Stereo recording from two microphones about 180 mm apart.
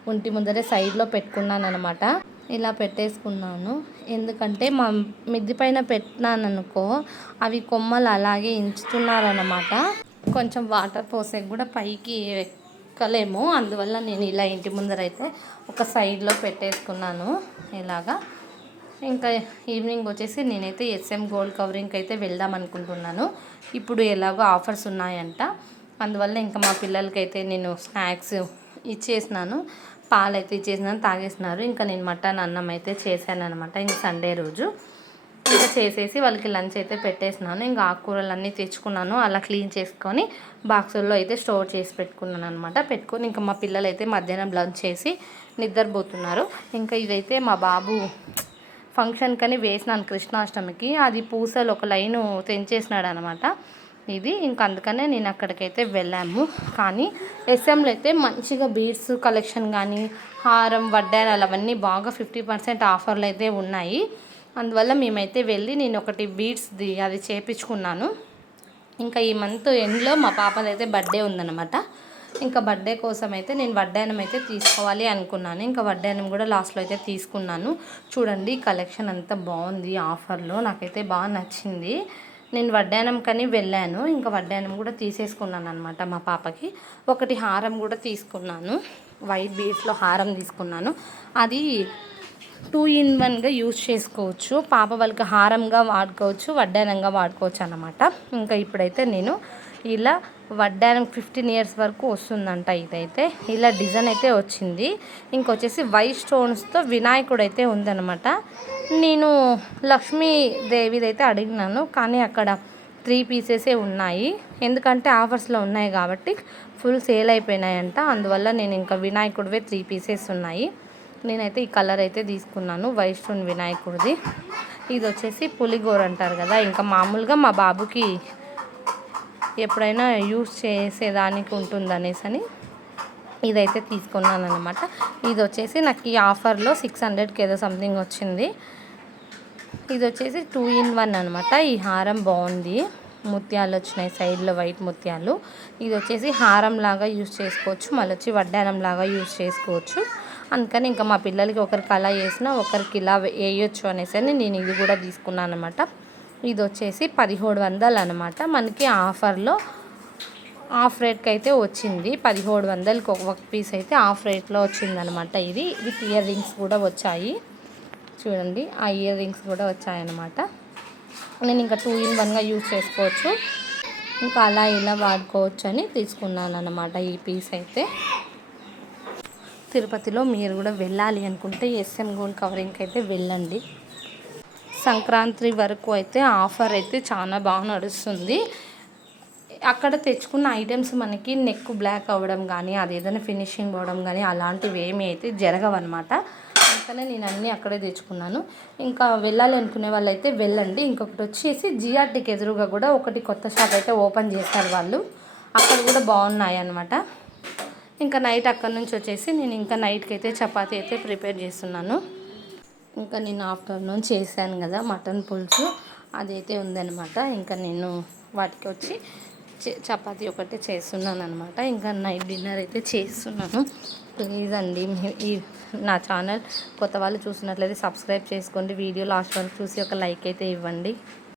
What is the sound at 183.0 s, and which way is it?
Speech, 25° left (ahead or behind).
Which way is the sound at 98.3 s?
5° left (ahead or behind).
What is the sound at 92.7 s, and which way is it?
A woman's voice, 15° left (ahead or behind).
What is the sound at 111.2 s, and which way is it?
A woman's voice, 10° right (ahead or behind).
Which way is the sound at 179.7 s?
10° right (ahead or behind).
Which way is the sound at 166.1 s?
15° left (ahead or behind).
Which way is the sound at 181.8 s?
20° left (ahead or behind).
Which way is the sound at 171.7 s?
15° left (ahead or behind).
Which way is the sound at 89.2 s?
10° left (ahead or behind).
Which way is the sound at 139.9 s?
5° right (ahead or behind).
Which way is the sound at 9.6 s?
15° left (ahead or behind).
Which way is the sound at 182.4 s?
5° left (ahead or behind).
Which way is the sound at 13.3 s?
10° left (ahead or behind).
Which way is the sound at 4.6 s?
5° right (ahead or behind).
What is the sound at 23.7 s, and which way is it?
A woman's voice, centre (ahead or behind).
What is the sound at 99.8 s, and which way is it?
A woman's voice, 5° left (ahead or behind).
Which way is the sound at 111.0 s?
15° left (ahead or behind).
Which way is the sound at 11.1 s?
15° right (ahead or behind).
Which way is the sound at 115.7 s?
5° left (ahead or behind).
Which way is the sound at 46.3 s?
10° left (ahead or behind).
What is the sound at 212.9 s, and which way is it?
A woman's voice, 20° right (ahead or behind).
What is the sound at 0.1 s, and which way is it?
A woman's voice, 20° left (ahead or behind).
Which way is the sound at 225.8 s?
5° left (ahead or behind).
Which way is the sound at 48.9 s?
10° left (ahead or behind).